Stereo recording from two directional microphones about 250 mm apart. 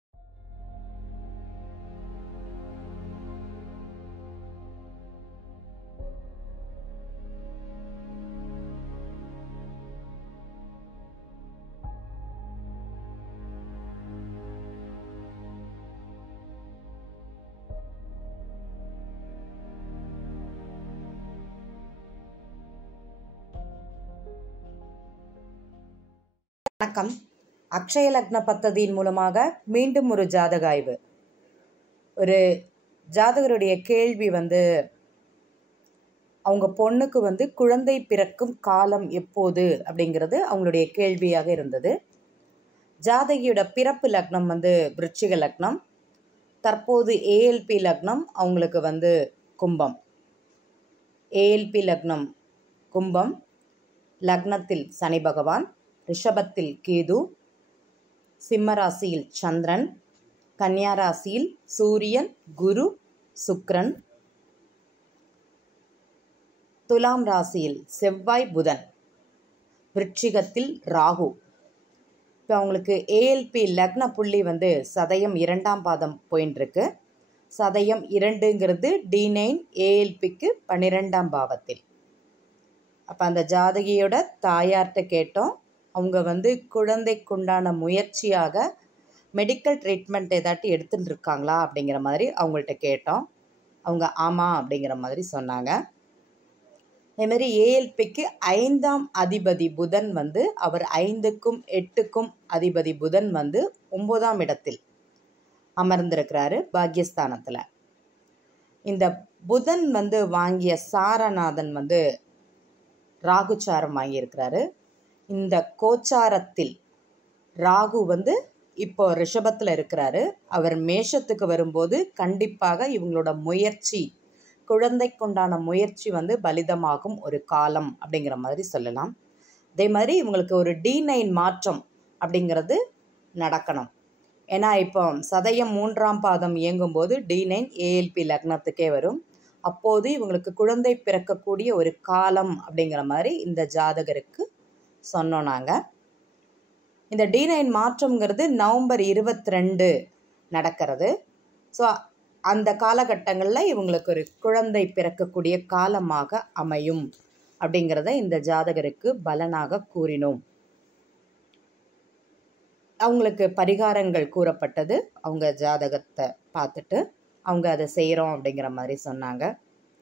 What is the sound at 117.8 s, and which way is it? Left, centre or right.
A woman's voice, centre.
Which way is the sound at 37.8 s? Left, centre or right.
Centre.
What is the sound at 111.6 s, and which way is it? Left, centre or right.
A woman's voice, centre.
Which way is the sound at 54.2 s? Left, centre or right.
Centre.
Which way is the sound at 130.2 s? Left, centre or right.
Centre.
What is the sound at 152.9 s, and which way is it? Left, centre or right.
Speech, centre.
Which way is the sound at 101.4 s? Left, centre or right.
Centre.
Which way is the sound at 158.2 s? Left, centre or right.
Centre.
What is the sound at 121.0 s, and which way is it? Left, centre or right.
A woman's voice, centre.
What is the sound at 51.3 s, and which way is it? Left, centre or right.
Speech, centre.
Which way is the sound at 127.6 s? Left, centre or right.
Centre.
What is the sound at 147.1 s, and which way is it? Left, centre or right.
Speech, centre.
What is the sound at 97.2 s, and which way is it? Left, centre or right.
Speech, centre.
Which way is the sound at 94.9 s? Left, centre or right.
Centre.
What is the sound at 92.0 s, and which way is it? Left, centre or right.
Speech, centre.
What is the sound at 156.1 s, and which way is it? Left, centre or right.
Speech, centre.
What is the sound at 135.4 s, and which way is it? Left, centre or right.
Speech, centre.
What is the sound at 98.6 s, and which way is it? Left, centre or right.
Speech, centre.